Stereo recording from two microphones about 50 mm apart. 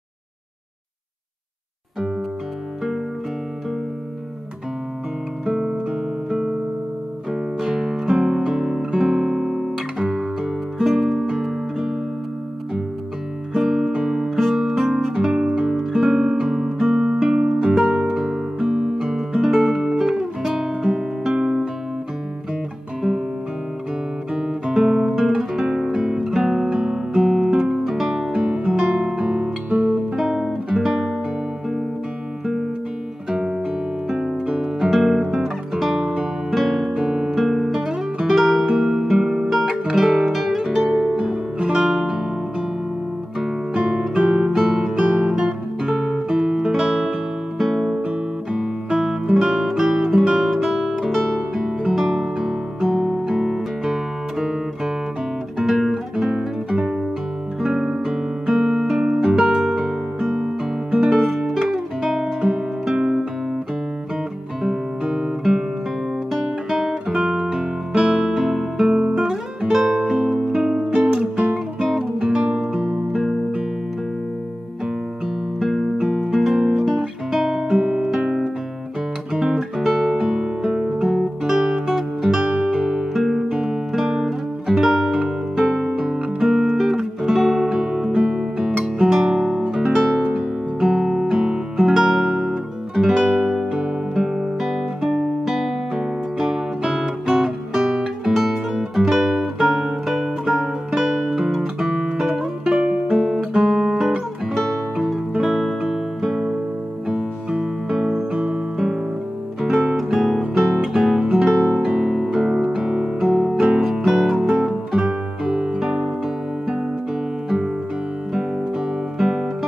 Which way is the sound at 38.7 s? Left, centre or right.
Centre.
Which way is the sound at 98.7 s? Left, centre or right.
Centre.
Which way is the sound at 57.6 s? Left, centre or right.
Centre.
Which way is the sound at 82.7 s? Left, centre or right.
Centre.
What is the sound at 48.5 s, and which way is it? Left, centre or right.
Music, centre.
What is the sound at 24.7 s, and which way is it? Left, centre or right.
Guitar, centre.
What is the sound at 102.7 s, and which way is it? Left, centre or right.
Music, right.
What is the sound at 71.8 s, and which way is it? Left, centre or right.
Guitar, centre.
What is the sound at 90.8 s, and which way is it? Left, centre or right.
Music, centre.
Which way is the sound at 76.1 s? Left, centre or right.
Centre.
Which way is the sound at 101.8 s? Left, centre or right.
Centre.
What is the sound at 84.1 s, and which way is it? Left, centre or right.
Guitar, centre.